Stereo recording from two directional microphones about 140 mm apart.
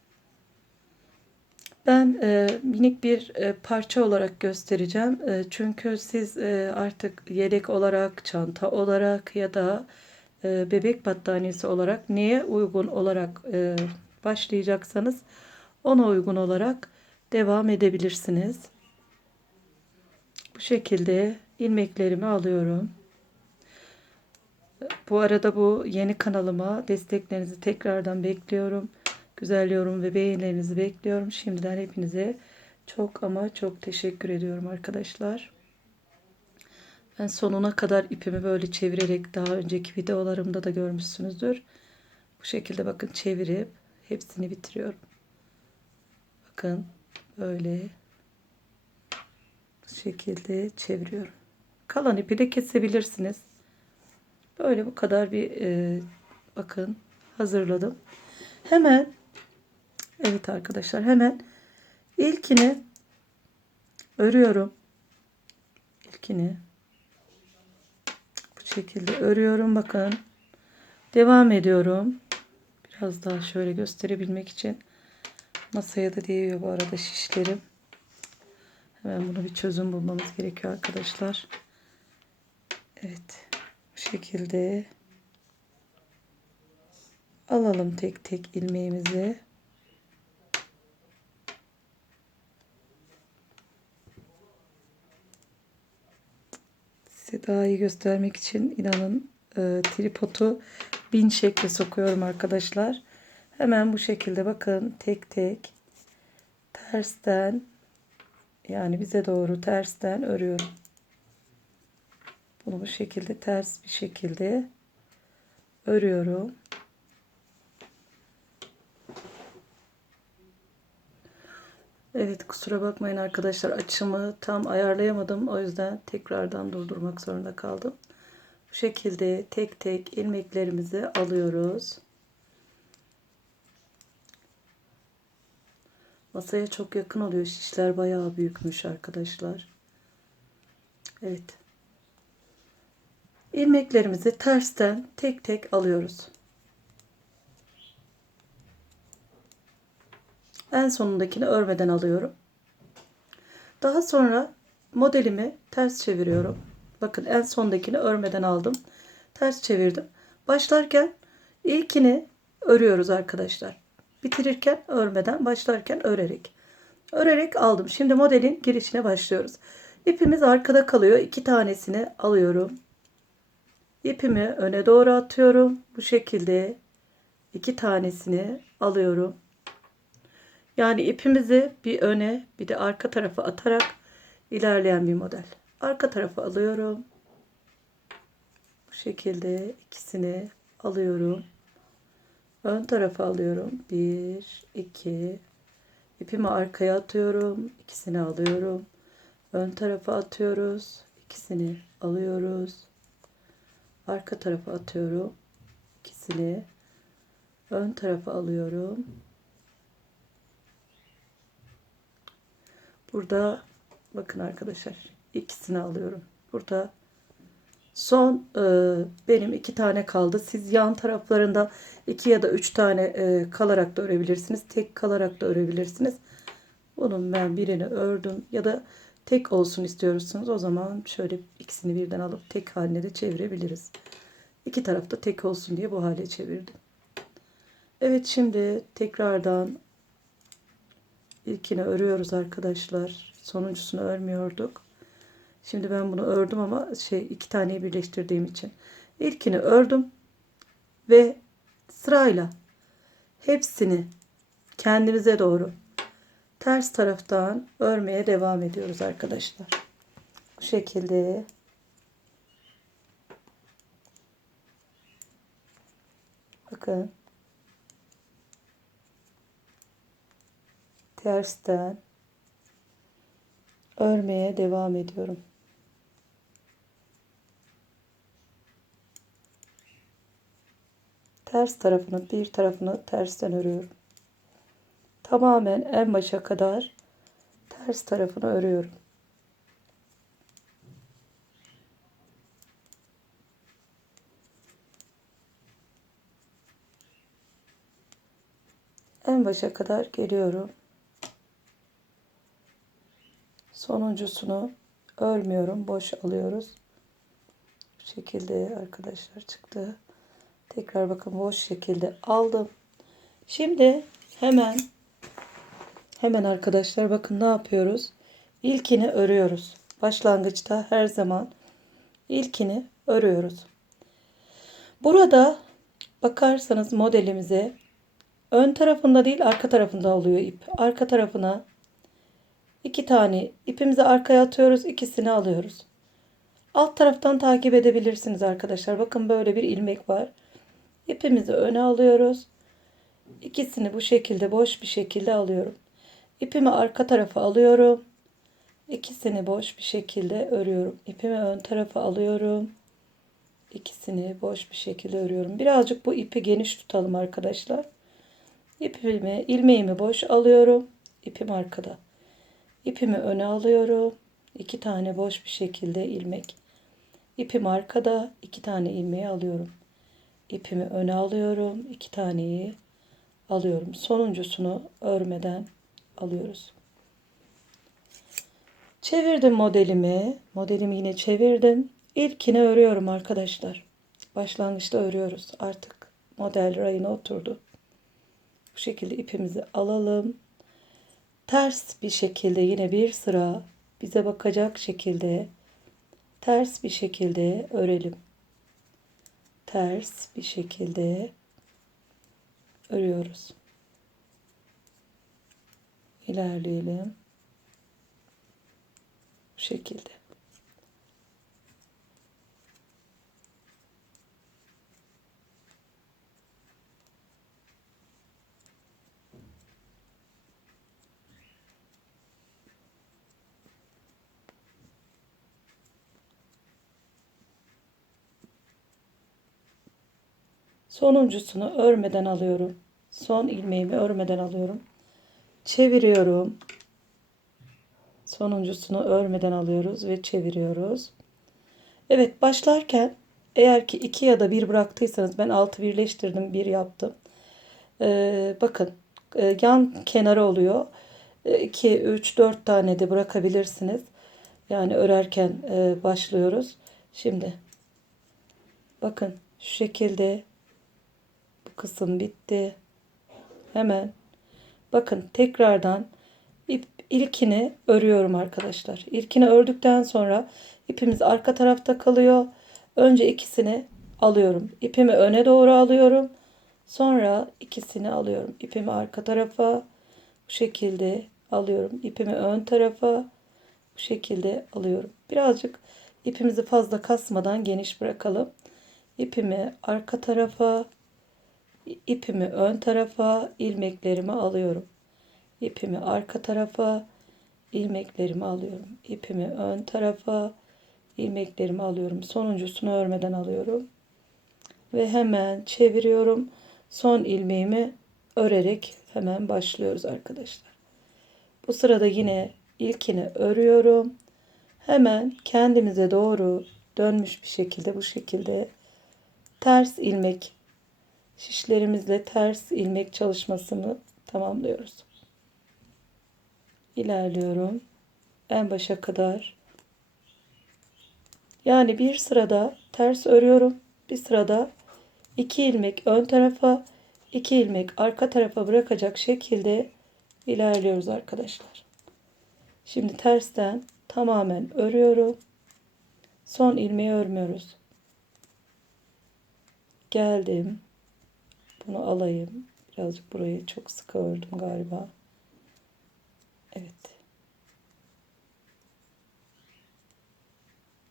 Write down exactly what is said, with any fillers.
Ben, eee, minik bir, eee, parça olarak göstereceğim. Eee, çünkü siz, eee, artık yedek olarak, çanta olarak ya da, eee, bebek battaniyesi olarak neye uygun olarak, eee, başlayacaksanız ona uygun olarak devam edebilirsiniz. Bu şekilde ilmeklerimi alıyorum. Bu arada bu yeni kanalıma desteklerinizi tekrardan bekliyorum. Güzel yorum ve beğenilerinizi bekliyorum. Şimdiden hepinize çok ama çok teşekkür ediyorum arkadaşlar. Ben sonuna kadar ipimi böyle çevirerek, daha önceki videolarımda da görmüşsünüzdür. Bu şekilde bakın çevirip hepsini bitiriyorum. Bakın böyle bu şekilde çeviriyorum. Kalan ipi de kesebilirsiniz. Böyle bu kadar bir e, bakın hazırladım. Hemen evet arkadaşlar, hemen ilkini örüyorum. İlkini bu şekilde örüyorum. Bakın devam ediyorum. Biraz daha şöyle gösterebilmek için masaya da değiyor bu arada şişlerim. Hemen bunu bir çözüm bulmamız gerekiyor arkadaşlar. Evet, bu şekilde alalım tek tek ilmeğimizi. Size daha iyi göstermek için inanın e, tripodu bin şekle sokuyorum arkadaşlar. Hemen bu şekilde bakın tek tek tersten, yani bize doğru tersten örüyorum. Bunu bu şekilde ters bir şekilde örüyorum. Evet, kusura bakmayın arkadaşlar, açımı tam ayarlayamadım. O yüzden tekrardan durdurmak zorunda kaldım. Bu şekilde tek tek ilmeklerimizi alıyoruz. Masaya çok yakın oluyor. Şişler bayağı büyükmüş arkadaşlar. Evet. İlmeklerimizi tersten tek tek alıyoruz. En sonundakini örmeden alıyorum. Daha sonra modelimi ters çeviriyorum. Bakın en sondakini örmeden aldım. Ters çevirdim. Başlarken ilkini örüyoruz arkadaşlar. Bitirirken örmeden, başlarken örerek. Örerek aldım. Şimdi modelin girişine başlıyoruz. İpimiz arkada kalıyor. İki tanesini alıyorum. İpimi öne doğru atıyorum. Bu şekilde iki tanesini alıyorum. Yani ipimizi bir öne bir de arka tarafa atarak ilerleyen bir model. Arka tarafa alıyorum. Bu şekilde ikisini alıyorum. Ön tarafa alıyorum. Bir, iki. İpimi arkaya atıyorum. İkisini alıyorum. Ön tarafa atıyoruz. İkisini alıyoruz. Arka tarafa atıyorum. İkisini. Ön tarafa alıyorum. Burada bakın arkadaşlar, ikisini alıyorum. Burada son e, benim iki tane kaldı. Siz yan taraflarında iki ya da üç tane e, kalarak da örebilirsiniz. Tek kalarak da örebilirsiniz. Bunun ben birini ördüm ya da tek olsun istiyorsunuz. O zaman şöyle ikisini birden alıp tek haline de çevirebiliriz. İki tarafta tek olsun diye bu hale çevirdim. Evet, şimdi tekrardan İlkini örüyoruz arkadaşlar. Sonuncusunu örmüyorduk. Şimdi ben bunu ördüm ama şey iki taneyi birleştirdiğim için. İlkini ördüm ve sırayla hepsini kendimize doğru ters taraftan örmeye devam ediyoruz arkadaşlar. Bu şekilde. Bakın. Tersten örmeye devam ediyorum. Ters tarafını, bir tarafını tersten örüyorum. Tamamen en başa kadar ters tarafını örüyorum. En başa kadar geliyorum. Sonuncusunu örmüyorum. Boş alıyoruz. Bu şekilde arkadaşlar çıktı. Tekrar bakın boş şekilde aldım. Şimdi hemen hemen arkadaşlar bakın ne yapıyoruz? İlkini örüyoruz. Başlangıçta her zaman ilkini örüyoruz. Burada bakarsanız modelimize ön tarafında değil arka tarafında oluyor ip. Arka tarafına iki tane ipimizi arkaya atıyoruz. İkisini alıyoruz. Alt taraftan takip edebilirsiniz arkadaşlar. Bakın böyle bir ilmek var. İpimizi öne alıyoruz. İkisini bu şekilde boş bir şekilde alıyorum. İpimi arka tarafa alıyorum. İkisini boş bir şekilde örüyorum. İpimi ön tarafa alıyorum. İkisini boş bir şekilde örüyorum. Birazcık bu ipi geniş tutalım arkadaşlar. İpimi, ilmeğimi boş alıyorum. İpim arkada. İpimi öne alıyorum. İki tane boş bir şekilde ilmek. İpim arkada. İki tane ilmeği alıyorum. İpimi öne alıyorum. İki taneyi alıyorum. Sonuncusunu örmeden alıyoruz. Çevirdim modelimi. Modelimi yine çevirdim. İlkini örüyorum arkadaşlar. Başlangıçta örüyoruz. Artık model rayına oturdu. Bu şekilde ipimizi alalım. Ters bir şekilde yine bir sıra bize bakacak şekilde ters bir şekilde örelim. Ters bir şekilde örüyoruz. İlerleyelim. Bu şekilde. Sonuncusunu örmeden alıyorum. Son ilmeğimi örmeden alıyorum. Çeviriyorum. Sonuncusunu örmeden alıyoruz ve çeviriyoruz. Evet, başlarken eğer ki iki ya da bir bıraktıysanız, ben altı birleştirdim, bir yaptım. Ee, bakın e, yan kenarı oluyor. iki, üç, dört tane de bırakabilirsiniz. Yani örerken e, başlıyoruz. Şimdi bakın şu şekilde bu kısım bitti. Hemen bakın tekrardan ip ilkini örüyorum arkadaşlar. İlkini ördükten sonra ipimiz arka tarafta kalıyor. Önce ikisini alıyorum. İpimi öne doğru alıyorum. Sonra ikisini alıyorum. İpimi arka tarafa bu şekilde alıyorum. İpimi ön tarafa bu şekilde alıyorum. Birazcık ipimizi fazla kasmadan geniş bırakalım. İpimi arka tarafa, ipimi ön tarafa, ilmeklerimi alıyorum. İpimi arka tarafa, ilmeklerimi alıyorum. İpimi ön tarafa, ilmeklerimi alıyorum. Sonuncusunu örmeden alıyorum. Ve hemen çeviriyorum. Son ilmeğimi örerek hemen başlıyoruz arkadaşlar. Bu sırada yine ilkini örüyorum. Hemen kendimize doğru dönmüş bir şekilde bu şekilde ters ilmek şişlerimizle ters ilmek çalışmasını tamamlıyoruz. İlerliyorum. En başa kadar. Yani bir sırada ters örüyorum. Bir sırada iki ilmek ön tarafa, iki ilmek arka tarafa bırakacak şekilde ilerliyoruz arkadaşlar. Şimdi tersten tamamen örüyorum. Son ilmeği örmüyoruz. Geldim. Bunu alayım. Birazcık burayı çok sıkı ördüm galiba. Evet.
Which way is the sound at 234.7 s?
20° right (ahead or behind).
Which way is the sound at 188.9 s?
20° right (ahead or behind).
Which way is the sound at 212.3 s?
25° right (ahead or behind).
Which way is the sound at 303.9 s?
25° right (ahead or behind).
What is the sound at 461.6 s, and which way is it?
Speech, 35° right (ahead or behind).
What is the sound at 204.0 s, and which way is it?
Speech, 25° right (ahead or behind).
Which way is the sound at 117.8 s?
50° left (ahead or behind).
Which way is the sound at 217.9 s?
25° right (ahead or behind).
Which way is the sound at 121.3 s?
15° right (ahead or behind).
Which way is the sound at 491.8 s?
40° right (ahead or behind).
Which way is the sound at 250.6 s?
25° right (ahead or behind).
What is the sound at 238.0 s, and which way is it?
Speech, 30° right (ahead or behind).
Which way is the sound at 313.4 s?
40° right (ahead or behind).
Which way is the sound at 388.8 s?
40° right (ahead or behind).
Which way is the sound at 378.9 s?
40° right (ahead or behind).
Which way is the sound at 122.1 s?
20° right (ahead or behind).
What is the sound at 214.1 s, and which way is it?
Speech, 20° right (ahead or behind).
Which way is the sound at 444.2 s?
30° right (ahead or behind).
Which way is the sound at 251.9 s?
25° right (ahead or behind).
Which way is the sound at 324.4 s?
40° right (ahead or behind).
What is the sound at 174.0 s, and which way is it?
Speech, 20° right (ahead or behind).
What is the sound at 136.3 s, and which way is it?
Speech, 20° right (ahead or behind).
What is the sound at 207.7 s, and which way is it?
Speech, 25° right (ahead or behind).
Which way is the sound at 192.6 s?
25° right (ahead or behind).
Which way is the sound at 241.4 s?
25° right (ahead or behind).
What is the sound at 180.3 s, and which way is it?
Speech, 10° right (ahead or behind).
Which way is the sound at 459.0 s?
35° right (ahead or behind).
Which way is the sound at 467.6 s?
35° right (ahead or behind).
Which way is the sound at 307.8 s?
25° right (ahead or behind).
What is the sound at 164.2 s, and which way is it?
Speech, 20° right (ahead or behind).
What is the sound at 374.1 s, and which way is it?
Speech, 40° right (ahead or behind).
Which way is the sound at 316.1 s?
25° right (ahead or behind).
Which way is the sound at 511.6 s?
35° right (ahead or behind).